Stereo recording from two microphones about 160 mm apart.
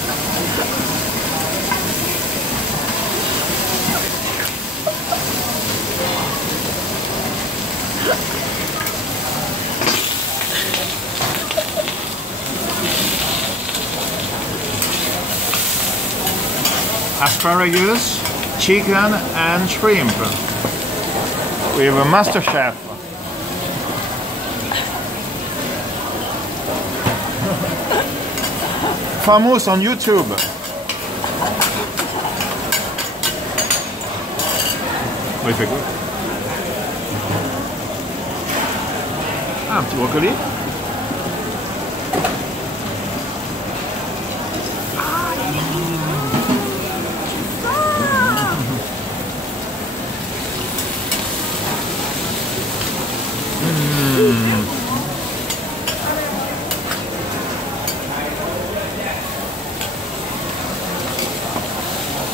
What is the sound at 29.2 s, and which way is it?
Speech, 25° right (ahead or behind).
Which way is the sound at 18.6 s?
5° right (ahead or behind).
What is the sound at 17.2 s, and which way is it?
Stir, 5° right (ahead or behind).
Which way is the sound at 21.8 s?
5° right (ahead or behind).